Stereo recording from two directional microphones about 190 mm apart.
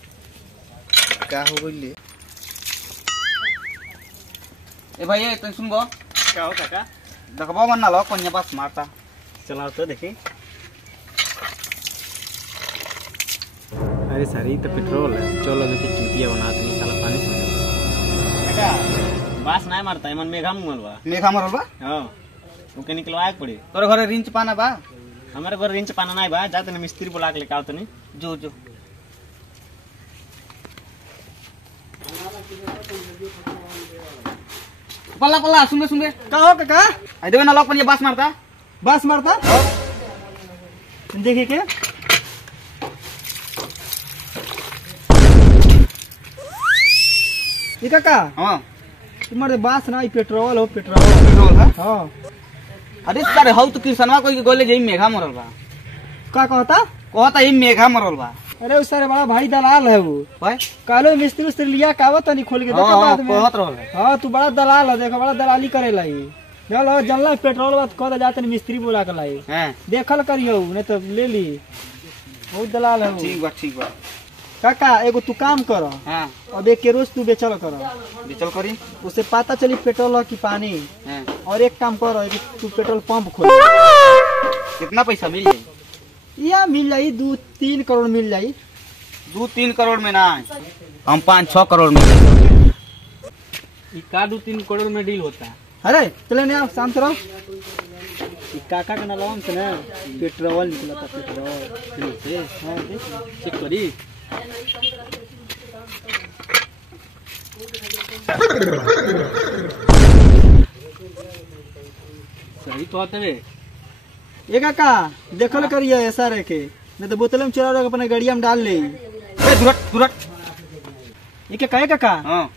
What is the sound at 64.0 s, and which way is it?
A man's voice, 30° left (ahead or behind).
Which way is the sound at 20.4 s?
10° left (ahead or behind).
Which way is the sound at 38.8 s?
45° left (ahead or behind).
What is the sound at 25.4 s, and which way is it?
Speech, 10° left (ahead or behind).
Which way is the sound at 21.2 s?
15° right (ahead or behind).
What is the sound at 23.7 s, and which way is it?
A man's voice, 10° right (ahead or behind).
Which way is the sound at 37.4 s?
10° left (ahead or behind).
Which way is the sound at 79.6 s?
20° left (ahead or behind).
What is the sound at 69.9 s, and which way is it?
Speech, 25° left (ahead or behind).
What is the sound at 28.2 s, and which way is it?
Speech, 5° right (ahead or behind).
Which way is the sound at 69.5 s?
Centre (ahead or behind).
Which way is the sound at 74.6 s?
20° left (ahead or behind).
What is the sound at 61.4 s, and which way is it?
A man's voice, 25° left (ahead or behind).